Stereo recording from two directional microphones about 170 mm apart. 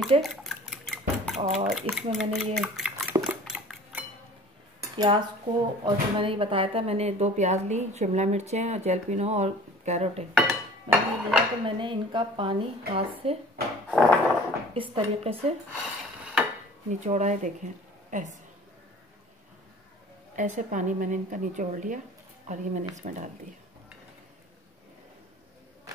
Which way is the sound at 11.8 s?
30° right (ahead or behind).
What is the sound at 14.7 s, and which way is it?
Speech, 30° right (ahead or behind).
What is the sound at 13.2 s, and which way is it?
Speech, 35° right (ahead or behind).